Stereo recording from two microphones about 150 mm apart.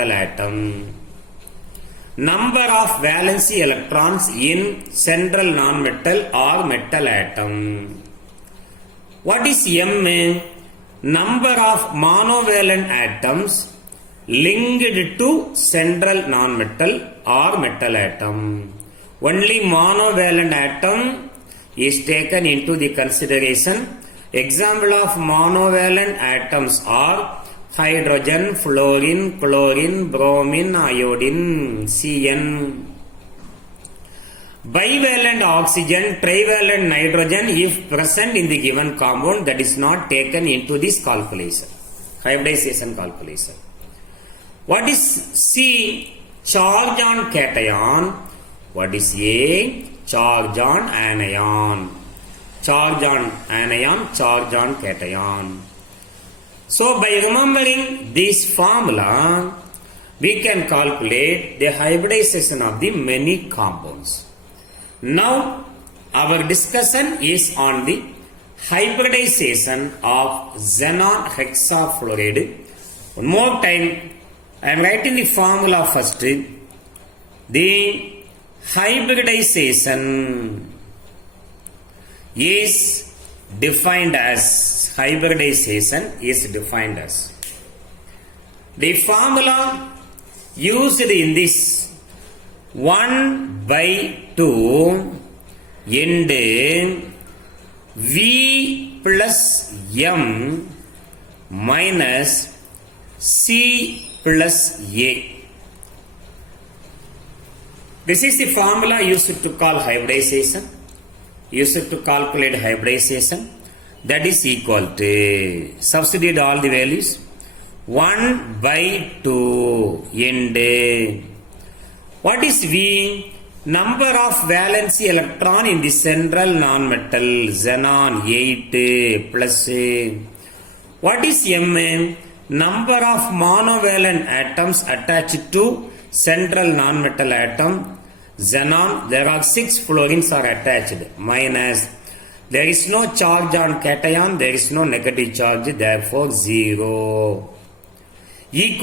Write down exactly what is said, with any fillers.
atom. Number of valency electrons in central non-metal or metal atom. What is M? Number of monovalent atoms linked to central non-metal or metal atom. Only monovalent atom is taken into the consideration. Example of monovalent atoms are hydrogen, fluorine, chlorine, bromine, iodine, C N. Bivalent oxygen, trivalent nitrogen if present in the given compound, that is not taken into this calculation, hybridization calculation. What is C? Charge on cation. What is A? Charge on anion. Charge on anion, charge on cation. So by remembering this formula, we can calculate the hybridization of the many compounds. Now our discussion is on the hybridization of xenon hexafluoride. One more time, I am writing the formula first. The hybridization is defined as hybridization is defined as the formula used in this one by two into V plus M minus C plus A. This is the formula used to call hybridization, used to calculate hybridization. That is equal to, substitute all the values, one by two into, what is V? Number of valency electron in the central non-metal, xenon eight plus. What is M? Number of monovalent atoms attached to central non-metal atom, xenon, there are six fluorines are attached, minus. There is no charge on cation, there is no negative charge, therefore zero. Equal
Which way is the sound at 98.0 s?
90° right.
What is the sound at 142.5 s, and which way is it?
A man's voice, 70° right (ahead or behind).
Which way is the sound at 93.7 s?
90° right.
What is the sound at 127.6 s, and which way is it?
A man's voice, 75° right (ahead or behind).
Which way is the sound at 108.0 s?
90° right.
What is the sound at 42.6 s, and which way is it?
A man's voice, 70° right (ahead or behind).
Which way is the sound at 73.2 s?
85° right.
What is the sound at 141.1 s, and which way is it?
Mantra, 65° right (ahead or behind).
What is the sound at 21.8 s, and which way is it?
Speech, 70° right (ahead or behind).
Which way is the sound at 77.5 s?
90° right.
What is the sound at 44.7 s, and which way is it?
A man's voice, 65° right (ahead or behind).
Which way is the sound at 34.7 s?
65° right (ahead or behind).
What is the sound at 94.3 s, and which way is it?
Speech, 80° right.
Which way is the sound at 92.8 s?
80° right.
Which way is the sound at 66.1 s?
85° right.